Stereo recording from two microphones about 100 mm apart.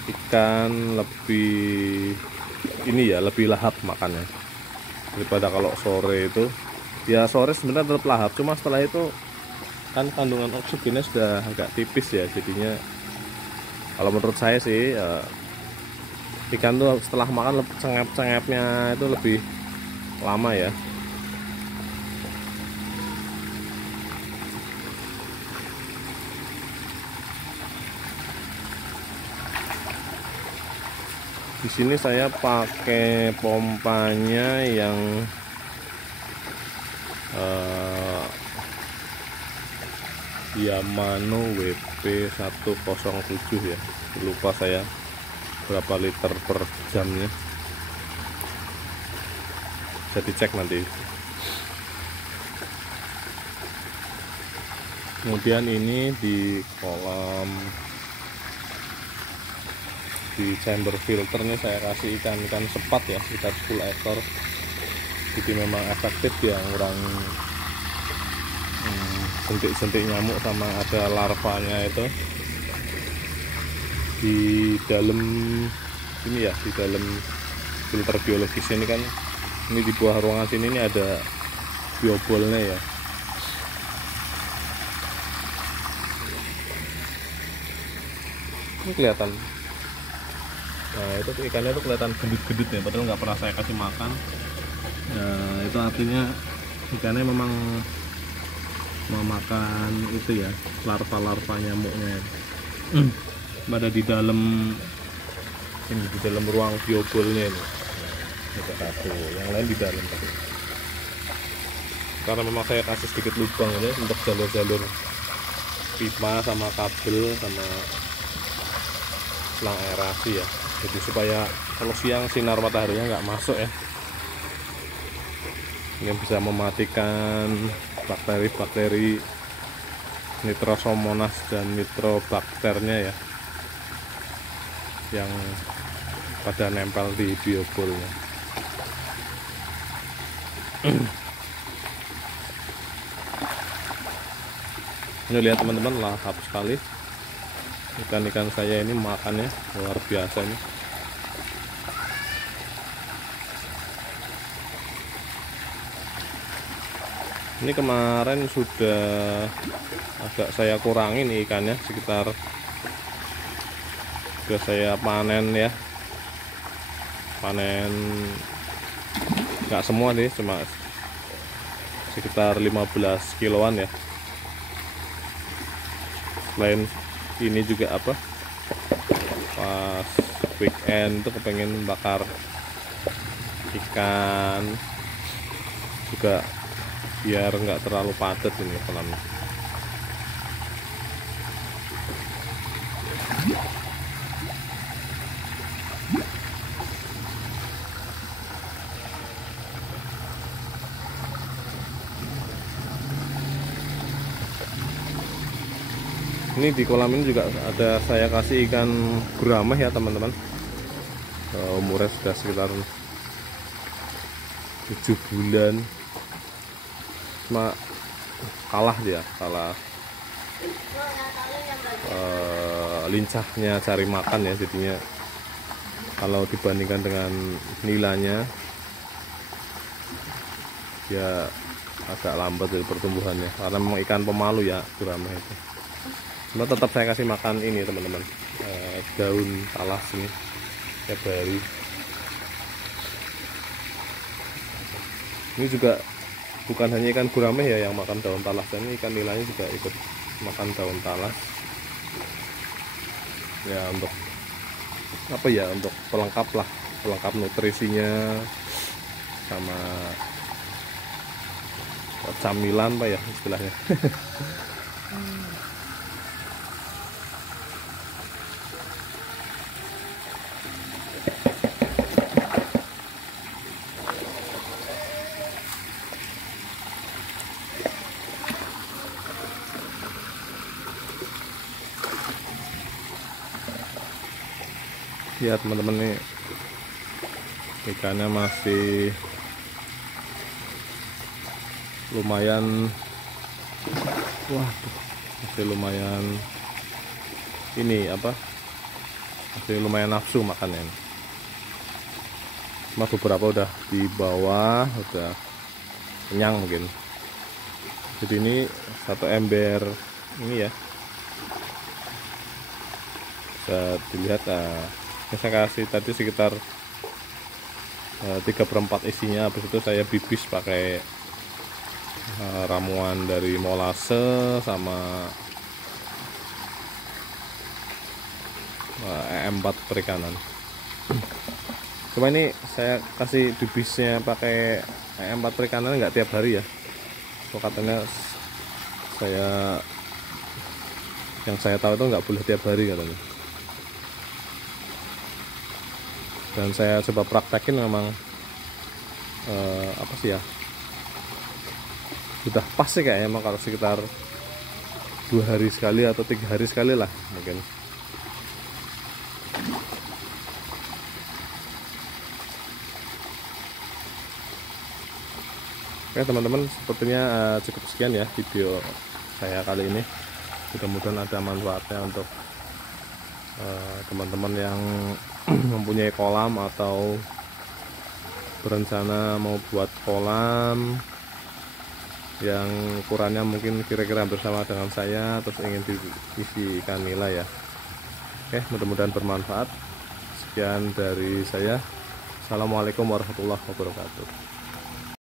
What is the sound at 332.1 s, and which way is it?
Speech, 35° right (ahead or behind).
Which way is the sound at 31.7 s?
35° right (ahead or behind).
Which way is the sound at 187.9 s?
5° right (ahead or behind).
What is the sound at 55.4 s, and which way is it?
Speech, 45° right (ahead or behind).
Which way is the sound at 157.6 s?
5° right (ahead or behind).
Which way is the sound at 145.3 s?
10° right (ahead or behind).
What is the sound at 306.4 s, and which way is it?
Speech, 35° right (ahead or behind).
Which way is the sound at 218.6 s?
25° right (ahead or behind).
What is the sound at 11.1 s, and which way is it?
Speech, 25° right (ahead or behind).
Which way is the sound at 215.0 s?
35° right (ahead or behind).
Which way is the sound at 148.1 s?
20° right (ahead or behind).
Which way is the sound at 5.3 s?
20° right (ahead or behind).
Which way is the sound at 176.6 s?
15° right (ahead or behind).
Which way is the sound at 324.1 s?
10° right (ahead or behind).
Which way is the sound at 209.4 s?
25° right (ahead or behind).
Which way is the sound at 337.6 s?
25° right (ahead or behind).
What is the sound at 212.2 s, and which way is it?
Speech, 30° right (ahead or behind).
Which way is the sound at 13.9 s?
25° right (ahead or behind).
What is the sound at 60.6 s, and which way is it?
Speech, 30° right (ahead or behind).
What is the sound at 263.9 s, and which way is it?
Speech, 35° right (ahead or behind).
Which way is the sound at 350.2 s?
35° right (ahead or behind).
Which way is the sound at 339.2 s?
35° right (ahead or behind).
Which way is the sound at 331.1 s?
45° right (ahead or behind).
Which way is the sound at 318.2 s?
15° right (ahead or behind).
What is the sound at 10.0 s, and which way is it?
Speech, 55° right (ahead or behind).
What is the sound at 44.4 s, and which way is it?
Speech, 20° right (ahead or behind).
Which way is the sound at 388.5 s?
25° right (ahead or behind).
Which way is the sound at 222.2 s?
20° right (ahead or behind).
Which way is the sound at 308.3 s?
45° right (ahead or behind).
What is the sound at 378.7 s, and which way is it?
Speech, 20° right (ahead or behind).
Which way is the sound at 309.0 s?
20° right (ahead or behind).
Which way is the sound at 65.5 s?
35° right (ahead or behind).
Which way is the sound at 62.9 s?
55° right (ahead or behind).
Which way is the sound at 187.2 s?
15° right (ahead or behind).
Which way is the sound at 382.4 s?
20° right (ahead or behind).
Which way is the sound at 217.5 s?
45° right (ahead or behind).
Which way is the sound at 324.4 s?
Centre (ahead or behind).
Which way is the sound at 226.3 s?
30° right (ahead or behind).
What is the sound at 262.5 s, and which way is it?
Speech, 20° right (ahead or behind).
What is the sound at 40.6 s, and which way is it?
Speech, 60° right (ahead or behind).